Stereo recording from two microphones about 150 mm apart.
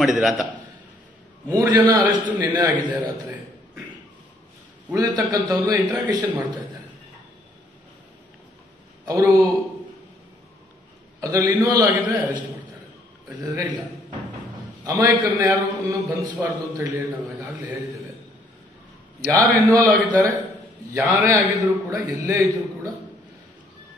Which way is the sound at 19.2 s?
20° right (ahead or behind).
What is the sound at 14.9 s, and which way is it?
A man's voice, 20° right (ahead or behind).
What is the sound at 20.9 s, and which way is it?
A man's voice, 20° right (ahead or behind).